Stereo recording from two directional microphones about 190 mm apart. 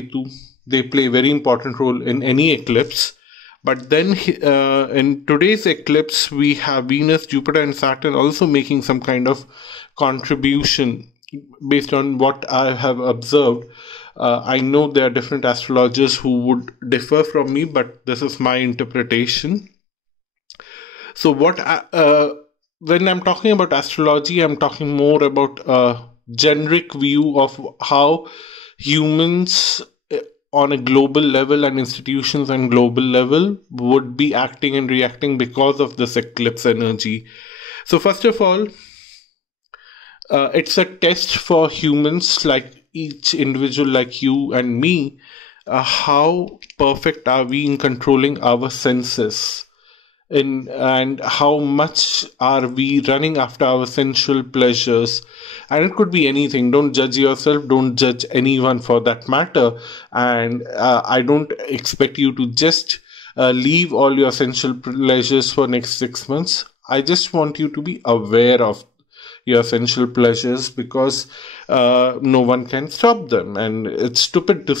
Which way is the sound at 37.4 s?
50° left (ahead or behind).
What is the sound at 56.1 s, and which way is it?
Speech, 30° left (ahead or behind).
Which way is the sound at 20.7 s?
60° left (ahead or behind).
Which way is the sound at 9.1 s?
25° left (ahead or behind).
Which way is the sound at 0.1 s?
20° left (ahead or behind).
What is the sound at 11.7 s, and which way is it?
Speech, 35° left (ahead or behind).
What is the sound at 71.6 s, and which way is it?
Speech, 45° left (ahead or behind).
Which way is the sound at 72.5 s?
25° left (ahead or behind).